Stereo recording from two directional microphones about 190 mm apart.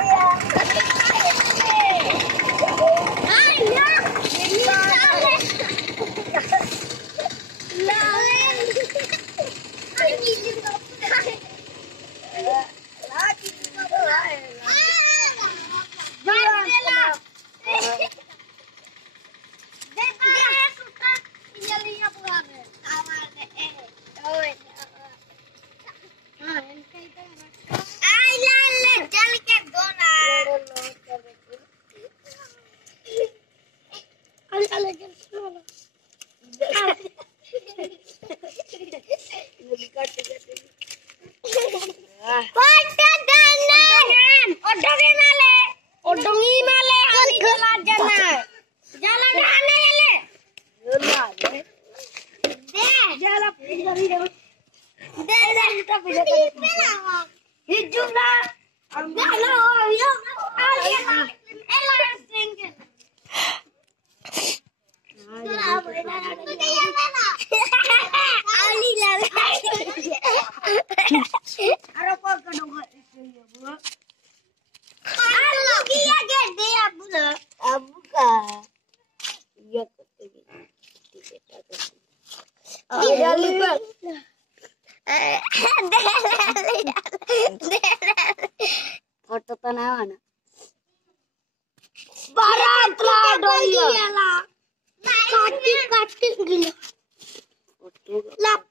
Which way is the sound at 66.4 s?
Centre (ahead or behind).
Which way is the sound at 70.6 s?
45° left (ahead or behind).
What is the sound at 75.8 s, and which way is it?
Children playing, centre (ahead or behind).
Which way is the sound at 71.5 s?
50° left (ahead or behind).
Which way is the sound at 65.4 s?
30° right (ahead or behind).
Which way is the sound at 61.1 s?
15° left (ahead or behind).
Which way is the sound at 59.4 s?
25° right (ahead or behind).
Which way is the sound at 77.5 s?
5° left (ahead or behind).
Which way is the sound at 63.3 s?
Centre (ahead or behind).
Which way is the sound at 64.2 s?
Centre (ahead or behind).